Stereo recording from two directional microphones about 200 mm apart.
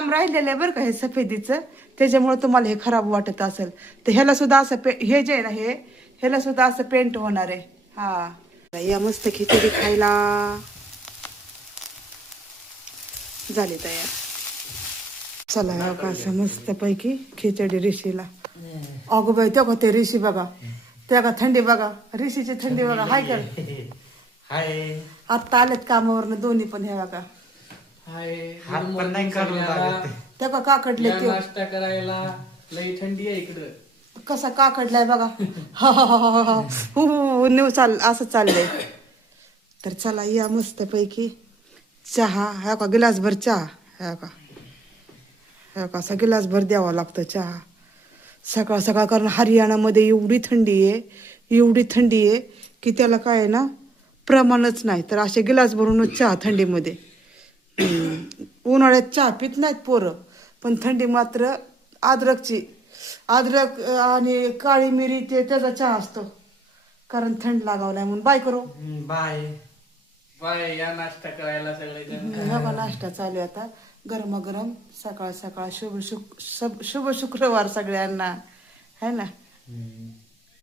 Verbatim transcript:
राहिलेलं आहे बरं का हे सफेदीचं, त्याच्यामुळे तुम्हाला हे खराब वाटत असेल. तर ह्याला सुद्धा असं पे हे जे आहे ना हे ह्याला सुद्धा असं पेंट होणार आहे. हा या मस्त खिचडी खायला झाली तयार. चला का असं मस्त पैकी खिचडी ऋषीला. अगो बाई त्या का ते ऋषी बघा, त्या का थंडी बघा, ऋषीची थंडी बघा. हाय कर हाय. आता आलेत कामावरनं दोन्ही पण हे बघा. हात पण नाही त्या का काकडले नाश्ता करायला. लई थंडी आहे इकडं. कसा काकडलाय बघा. हो न्यू चाल असं चाललंय. तर चला या मस्त पैकी चहा. हा का गिलासभर चहा. हा का हा का असा गिलासभर द्यावा लागतं चहा सकाळ सकाळ. कारण हरियाणामध्ये एवढी थंडी आहे, एवढी थंडी आहे की त्याला काय आहे ना प्रमाणच नाही. तर असे गिलास भरूनच चहा थंडीमध्ये. उन्हाळ्यात चहा पित नाहीत पोरं, पण थंडी मात्र अद्रकची अद्रक आणि काळी मिरी ते त्याचा चहा असतो. कारण थंड लागावलाय म्हणून. बाय करू बाय बाय. या नाश्ता करायला सगळे बघा नाश्ता चालू आहे आता गरमागरम सकाळ सकाळ. शुभ शुभ शुभ शुक्रवार सगळ्यांना है ना.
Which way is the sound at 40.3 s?
30° right (ahead or behind).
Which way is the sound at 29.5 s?
20° left (ahead or behind).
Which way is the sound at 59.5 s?
20° right (ahead or behind).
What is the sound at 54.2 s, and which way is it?
Speech, centre (ahead or behind).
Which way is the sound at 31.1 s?
25° left (ahead or behind).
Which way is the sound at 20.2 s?
15° right (ahead or behind).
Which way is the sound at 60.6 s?
10° right (ahead or behind).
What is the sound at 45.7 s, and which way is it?
A man's voice, 10° right (ahead or behind).